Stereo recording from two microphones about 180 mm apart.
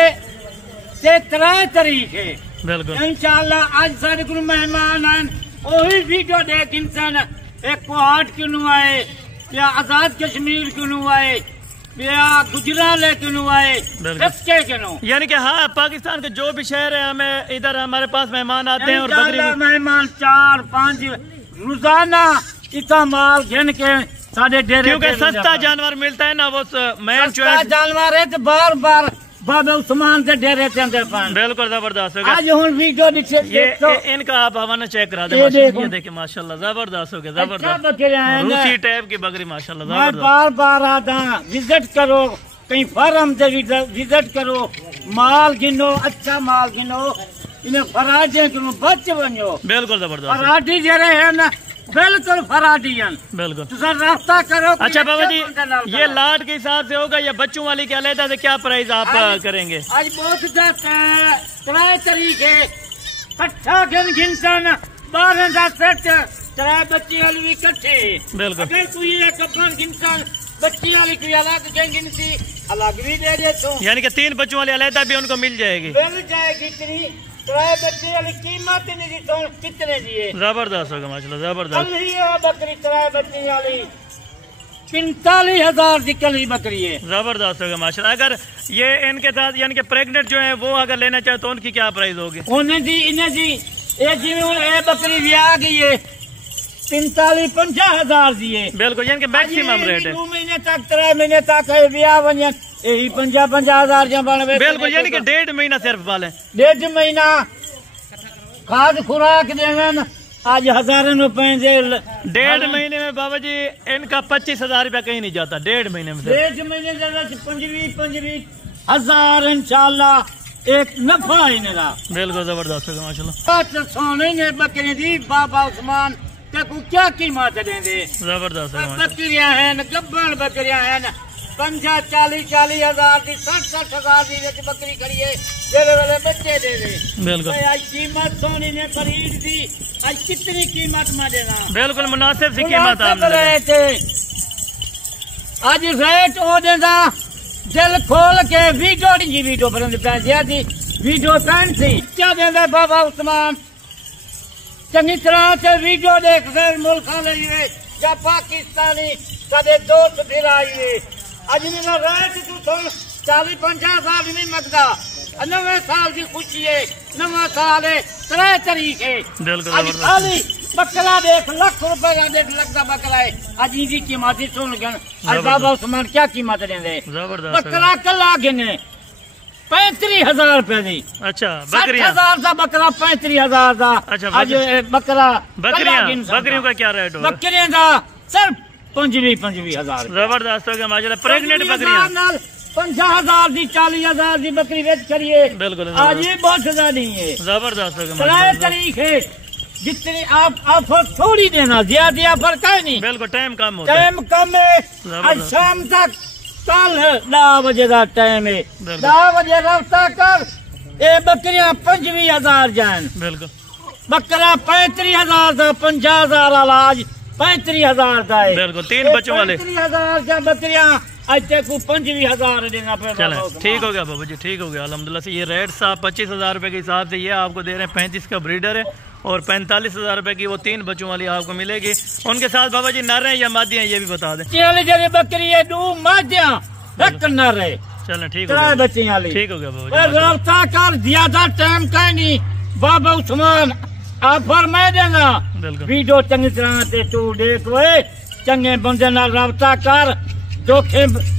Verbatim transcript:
ते त्रै तरीक है बिल्कुल इंशाअल्लाह। आज सारे को मेहमान आन वही वीडियो देख इंसान एक कोहाट क्यों आए या आजाद कश्मीर क्यों आए या गुजरात क्यों आए क्यों, यानी कि हाँ पाकिस्तान के जो भी शहर है हमें इधर हमारे पास मेहमान आते हैं और मेहमान चार पाँच रोजाना इतना माल गिन के साढ़े डेरे, क्योंकि सस्ता जानवर मिलता है ना वो सस्ता जानवर है तो बार बार बाबा उस्मान से डेरे के अंदर पान बिल्कुल जबरदस्त हो गया। आज हम वीडियो दिखे ये तो इनका आप हवाना चेक करा दे, ये देखे माशाल्लाह जबरदस्त हो गया, जबरदस्त रूसी टाइप की बकरी माशाल्लाह जबरदस्त। बार बार आता विजिट करो कहीं फार्म से विजिट करो, माल गिनो अच्छा माल गिनो, इन्हें फराजे करो बच्चे बनो बिल्कुल जबरदस्त। फराडी जरे है ना बिल्कुल फराडियन बिल्कुल रास्ता करो। अच्छा बाबा जी ये लाट के हिसाब से होगा या बच्चों वाली के अलग से क्या प्राइस आप आज, करेंगे? आज बहुत त्रै तरीक है कट्ठा गिन गिनसन बारह दस त्रै बच्चे वाली भी कट्ठे बिल्कुल। अगर कोई कपन गिनसन बच्ची वाली कोई अलग गिनती अलग भी दे देता हूँ, यानी कि तीन बच्चों वाली अलग भी उनको मिल जाएगी मिल जाएगी। बच्चे वाली कीमत नहीं कितने दिए जबरदस्त होगा माशाल्लाह जबरदस्त। बकरी त्रै बच्चे वाली पैंतालीस हजार निकली बकरी है जबरदस्त होगा माशाल्लाह। अगर ये इनके साथ यानी कि प्रेग्नेंट जो है वो अगर लेना चाहे तो उनकी क्या प्राइस होगी? उन्हें जी इन्हें जी ये जिम्मे बकरी भी आ गई है पैंतालीस पंजाह हजार दिए बिल्कुल, यानी कि मैक्सिमम रेट है। दो महीने तक त्रै महीने तक ब्याह बन यही पंजा पंजा हजार बिल्कुल, यानी कि डेढ़ महीना सिर्फ पाले डेढ़ महीना खाद खुराक देवन आज हजारों रुपए डेढ़ महीने में बाबा जी इनका पच्चीस हजार रुपया कहीं नहीं जाता डेढ़ महीने में। डेढ़ महीने पंजवी पंजवी हजार इंशाल्लाह एक नफा इनका बिल्कुल जबरदस्त है माशाल्लाह। सोने ने बकरी दी बाबा उस्मान को क्या कीमत देंगे जबरदस्त बकरियां हैं गब्बन बकरियां हैं पंजा चालीस चालीस हजार की साठ साठ हजार की बकरी खड़ी है जेरे वाले बच्चे दे दे बिल्कुल। आज कीमत सोनी ने खरीद दी आज कितनी कीमत में देना बिल्कुल मुनासिब सी कीमत आज रेट हो देना दिल खोल के वीडियो जी वीडियो बन थी वीडियो सन थी क्या देंगे बाबा उस्मान चंगी तरह से वीडियो देख कर मुल्क या पाकिस्तानी साढ़े दोस्त फिर आइए अज मेरा रेट तू चालीस पंजाह साल नहीं मंगता नवे साल की खुशी है नवा साल है त्रै तरीक है खाली बकरा देख लाख रुपए का देख लगता बकरा है अज इनकी कीमत सुन गए आज बाबा उस्मान क्या कीमत देंगे बकरा कला गिने पैंतीस हजार रुपए दी अच्छा बकरी हजार का बकरा पैंतीस हजार का आज बकरा बकरियां बकरियों का क्या रेट हो बकरियों का सिर्फ पंजवी पंजवी हजार जबरदस्त हो गया माशाल्लाह। प्रेग्नेंट बकरियां पंजाह हजार की चालीस हजार की बकरी बेच करिए बिल्कुल आज ये बहुत ज्यादा नहीं है जबरदस्त हो गया त्रै तरीक है जितनी आप ऑफर थोड़ी देना ज्यादा ऑफर का नहीं बिल्कुल टाइम कम होता है टाइम कम है आज शाम तक कल दस बजे का टाइम है दस बजे रफ्ता कर ये बकरियां पंजवी हजार जान बिल्कुल बकरा पैंतीस हजार का पंजाह हजार वाला आज पैंतीस हजार का है बिल्कुल तीन बच्चों वाले पैंतीस हजार का बकरियां आज को पंजवी हजार देना पड़ेगा। ठीक हो गया बाबू जी ठीक हो गया अल्हम्दुलिल्लाह से ये रेट साहब पच्चीस हजार रुपए के हिसाब से ये आपको दे रहे हैं। पैंतीस का ब्रीडर है और पैंतालीस हजार रुपए की वो तीन बच्चों वाली आपको मिलेगी। उनके साथ बाबा जी नर है या मादी है ये भी बता दें। बकरी है दो मादियां एक नर है चलो ठीक है बच्चे वाली ठीक हो गया बाबा जी रब्ता कर ज्यादा टाइम का नहीं बाबा उस्मान आप फरमाए देना वीडियो चंगी तरह से तू देख चंगे बंदे नाल रब्ता कर धोखे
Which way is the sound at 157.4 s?
15° left (ahead or behind).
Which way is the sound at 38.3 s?
5° right (ahead or behind).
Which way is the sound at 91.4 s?
5° left (ahead or behind).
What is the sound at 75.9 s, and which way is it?
Speech, 20° left (ahead or behind).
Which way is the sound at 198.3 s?
45° right (ahead or behind).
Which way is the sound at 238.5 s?
15° right (ahead or behind).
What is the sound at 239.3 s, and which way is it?
A man's voice, 5° left (ahead or behind).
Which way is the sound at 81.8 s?
15° left (ahead or behind).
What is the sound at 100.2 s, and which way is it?
A man's voice, 45° right (ahead or behind).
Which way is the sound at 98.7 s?
10° left (ahead or behind).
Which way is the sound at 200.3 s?
25° right (ahead or behind).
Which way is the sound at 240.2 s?
30° right (ahead or behind).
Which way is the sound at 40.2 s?
25° right (ahead or behind).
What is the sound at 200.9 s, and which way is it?
A man's voice, 40° right (ahead or behind).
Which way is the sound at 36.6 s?
5° left (ahead or behind).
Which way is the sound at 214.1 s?
5° right (ahead or behind).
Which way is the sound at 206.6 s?
40° right (ahead or behind).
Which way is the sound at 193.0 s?
30° right (ahead or behind).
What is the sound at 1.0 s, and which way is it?
A man's voice, 10° left (ahead or behind).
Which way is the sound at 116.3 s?
50° right (ahead or behind).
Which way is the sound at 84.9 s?
5° left (ahead or behind).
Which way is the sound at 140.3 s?
90° left.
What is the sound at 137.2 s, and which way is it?
A man's voice, 5° left (ahead or behind).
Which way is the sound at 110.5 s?
35° right (ahead or behind).